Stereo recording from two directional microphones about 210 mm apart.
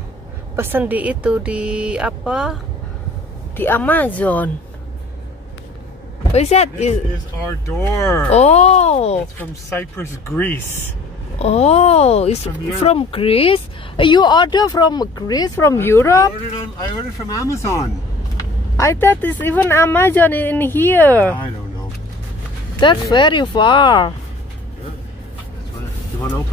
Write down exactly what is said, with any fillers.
pesen di itu di apa di Amazon. What is that? This is our door. Oh, it's from Cyprus, Greece. Oh, it's from, from Greece. You order from Greece, from I, Europe? I ordered, on, I ordered from Amazon. I thought it's even Amazon in here. I don't know. That's yeah. very far. Yeah. You want to open?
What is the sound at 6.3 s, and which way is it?
Speech, 30° left (ahead or behind).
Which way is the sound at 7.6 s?
15° left (ahead or behind).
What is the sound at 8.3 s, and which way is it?
Speech, 30° left (ahead or behind).